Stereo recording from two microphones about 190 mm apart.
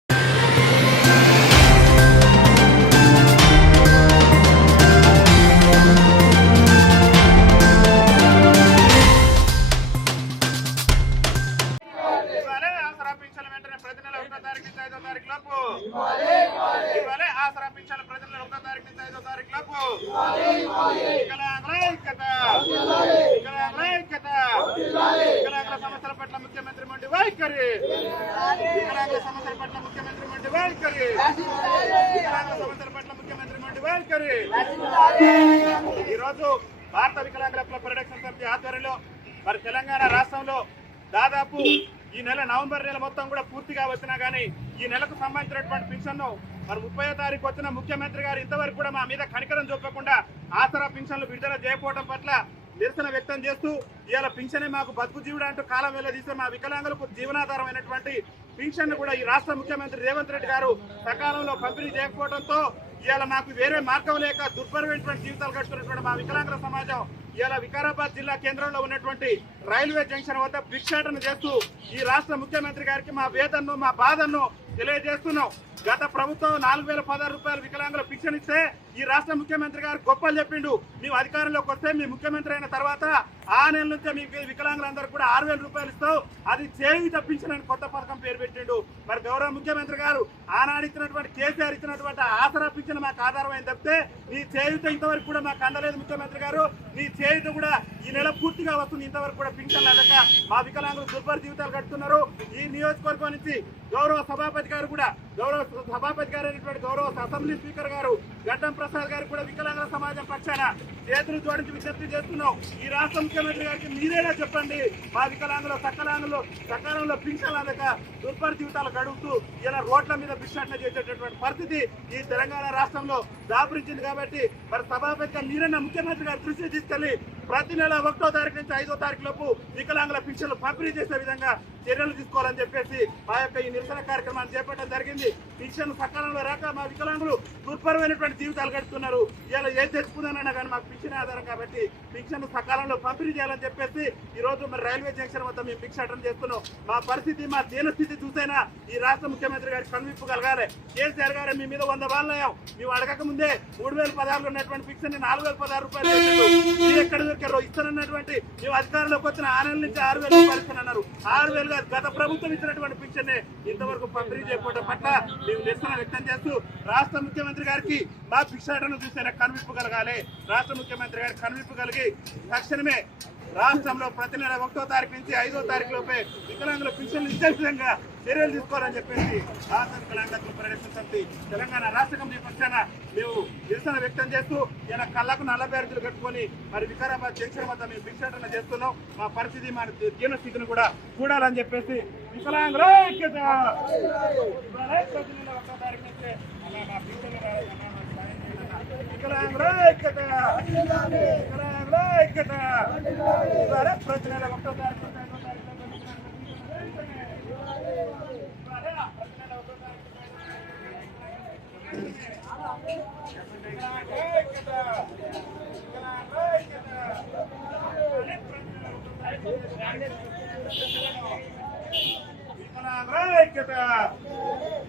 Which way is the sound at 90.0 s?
5° right (ahead or behind).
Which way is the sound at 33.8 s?
Centre (ahead or behind).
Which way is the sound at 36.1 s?
5° right (ahead or behind).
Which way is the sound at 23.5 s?
5° left (ahead or behind).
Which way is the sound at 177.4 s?
Centre (ahead or behind).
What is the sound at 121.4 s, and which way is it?
Speech, centre (ahead or behind).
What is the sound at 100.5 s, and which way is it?
A man's voice, 5° right (ahead or behind).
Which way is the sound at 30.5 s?
Centre (ahead or behind).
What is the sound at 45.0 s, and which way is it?
A man's voice, centre (ahead or behind).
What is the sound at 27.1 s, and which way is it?
Speech, 5° left (ahead or behind).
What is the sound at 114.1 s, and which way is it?
Speech, 5° right (ahead or behind).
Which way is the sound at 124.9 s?
Centre (ahead or behind).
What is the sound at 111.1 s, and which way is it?
A man's voice, 5° right (ahead or behind).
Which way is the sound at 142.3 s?
Centre (ahead or behind).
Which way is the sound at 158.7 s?
Centre (ahead or behind).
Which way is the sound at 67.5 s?
Centre (ahead or behind).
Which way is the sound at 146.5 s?
Centre (ahead or behind).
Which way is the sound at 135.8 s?
Centre (ahead or behind).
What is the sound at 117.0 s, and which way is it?
Speech, 5° right (ahead or behind).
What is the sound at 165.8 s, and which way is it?
A man's voice, 5° left (ahead or behind).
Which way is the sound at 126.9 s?
Centre (ahead or behind).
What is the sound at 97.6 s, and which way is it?
A man's voice, 5° right (ahead or behind).